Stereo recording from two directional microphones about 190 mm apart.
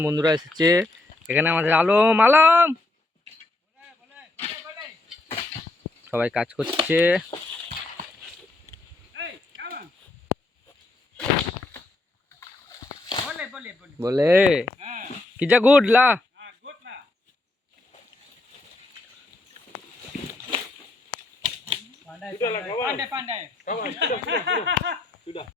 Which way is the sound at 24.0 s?
65° right (ahead or behind).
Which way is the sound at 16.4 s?
70° right (ahead or behind).